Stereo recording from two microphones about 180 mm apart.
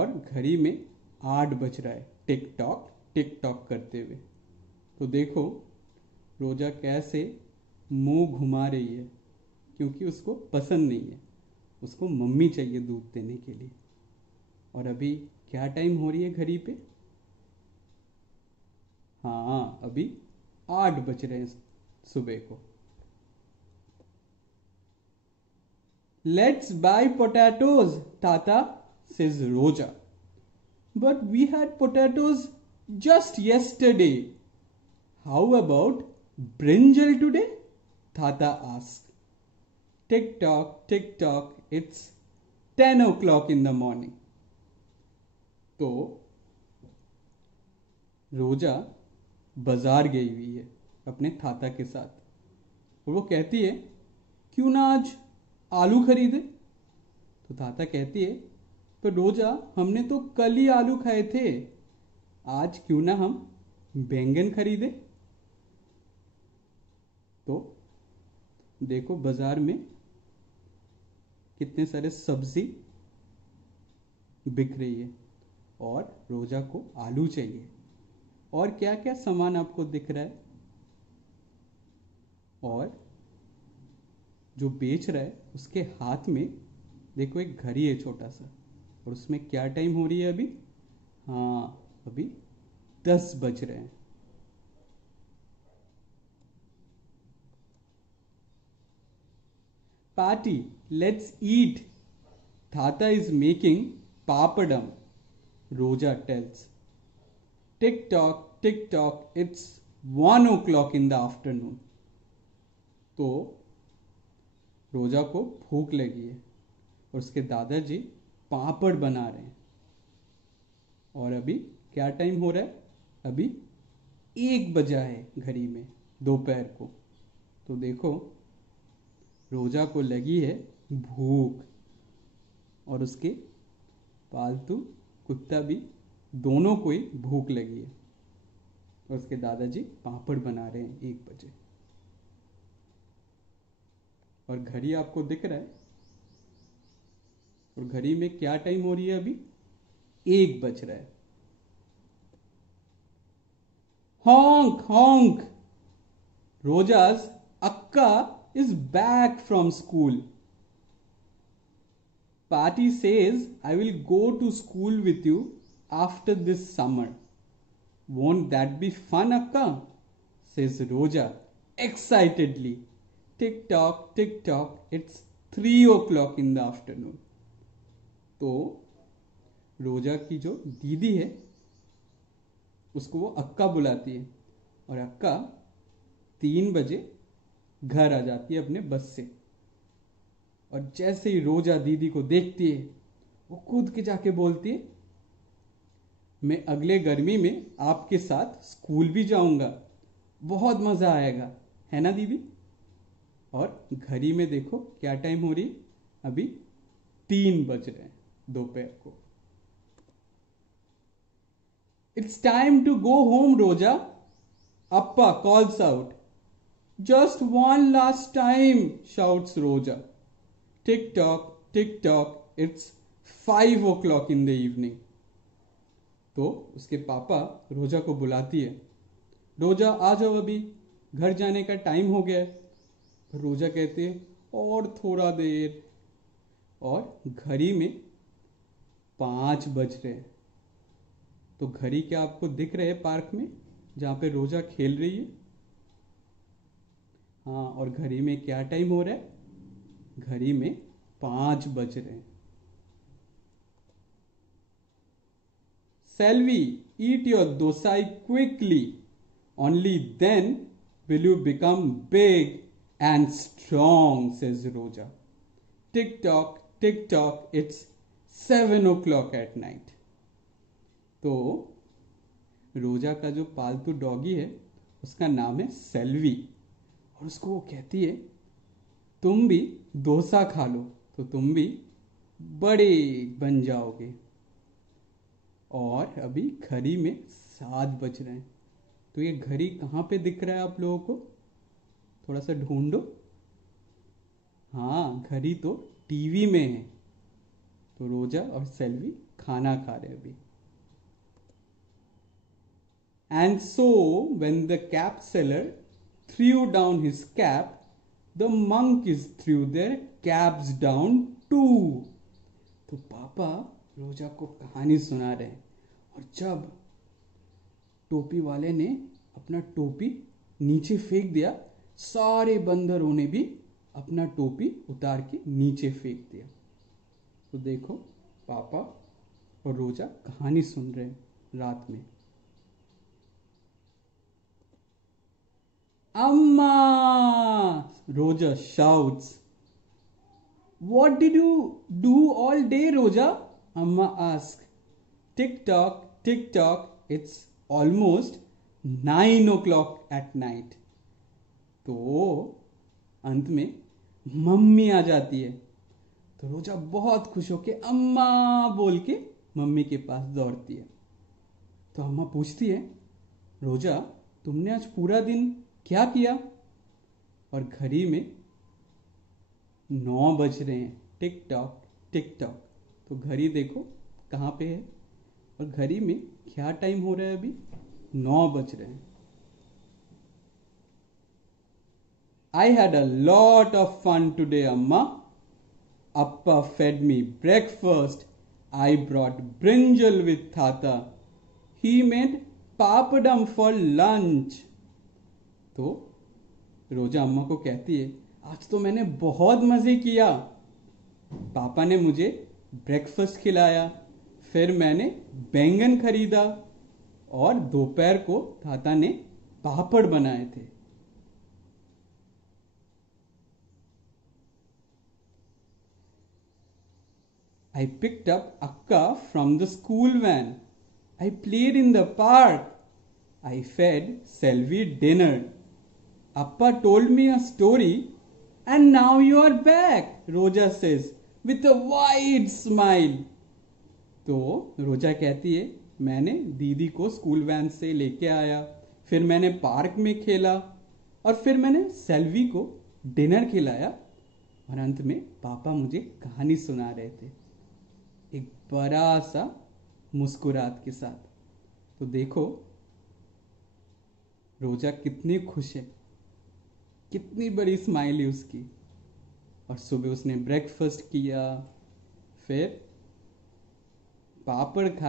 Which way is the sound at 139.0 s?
60° right (ahead or behind).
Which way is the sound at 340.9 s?
60° right (ahead or behind).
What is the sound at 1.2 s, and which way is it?
Speech, 60° right (ahead or behind).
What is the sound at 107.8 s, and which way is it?
Speech, 60° right (ahead or behind).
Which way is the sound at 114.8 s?
60° right (ahead or behind).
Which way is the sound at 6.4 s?
60° right (ahead or behind).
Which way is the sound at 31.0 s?
60° right (ahead or behind).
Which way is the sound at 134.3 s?
60° right (ahead or behind).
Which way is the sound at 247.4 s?
60° right (ahead or behind).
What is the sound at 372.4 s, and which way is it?
A man's voice, 60° right (ahead or behind).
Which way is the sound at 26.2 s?
60° right (ahead or behind).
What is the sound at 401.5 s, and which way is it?
A man's voice, 60° right (ahead or behind).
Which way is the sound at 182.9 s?
60° right (ahead or behind).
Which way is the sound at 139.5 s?
55° right (ahead or behind).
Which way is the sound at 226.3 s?
60° right (ahead or behind).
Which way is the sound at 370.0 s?
60° right (ahead or behind).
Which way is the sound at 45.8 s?
60° right (ahead or behind).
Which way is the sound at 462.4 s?
60° right (ahead or behind).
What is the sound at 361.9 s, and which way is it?
Speech, 60° right (ahead or behind).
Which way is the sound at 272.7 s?
60° right (ahead or behind).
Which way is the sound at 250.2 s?
60° right (ahead or behind).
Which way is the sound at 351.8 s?
60° right (ahead or behind).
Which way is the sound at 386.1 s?
60° right (ahead or behind).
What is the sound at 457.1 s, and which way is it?
Speech, 60° right (ahead or behind).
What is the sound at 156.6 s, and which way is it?
Speech, 60° right (ahead or behind).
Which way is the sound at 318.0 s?
60° right (ahead or behind).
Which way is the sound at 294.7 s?
60° right (ahead or behind).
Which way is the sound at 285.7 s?
60° right (ahead or behind).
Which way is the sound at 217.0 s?
60° right (ahead or behind).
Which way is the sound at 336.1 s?
55° right (ahead or behind).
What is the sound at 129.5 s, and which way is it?
A man's voice, 60° right (ahead or behind).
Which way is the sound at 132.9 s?
60° right (ahead or behind).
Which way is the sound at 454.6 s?
60° right (ahead or behind).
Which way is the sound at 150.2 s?
60° right (ahead or behind).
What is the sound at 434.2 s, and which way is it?
Speech, 60° right (ahead or behind).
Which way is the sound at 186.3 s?
60° right (ahead or behind).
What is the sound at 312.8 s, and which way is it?
Speech, 55° right (ahead or behind).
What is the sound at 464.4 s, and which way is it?
Speech, 60° right (ahead or behind).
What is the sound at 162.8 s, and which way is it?
Speech, 60° right (ahead or behind).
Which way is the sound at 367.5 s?
60° right (ahead or behind).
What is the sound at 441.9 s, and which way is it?
Speech, 60° right (ahead or behind).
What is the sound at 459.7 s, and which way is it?
Speech, 60° right (ahead or behind).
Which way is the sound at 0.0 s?
60° right (ahead or behind).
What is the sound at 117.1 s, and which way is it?
A man's voice, 60° right (ahead or behind).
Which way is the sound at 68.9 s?
60° right (ahead or behind).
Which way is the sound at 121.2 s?
60° right (ahead or behind).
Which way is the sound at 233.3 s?
60° right (ahead or behind).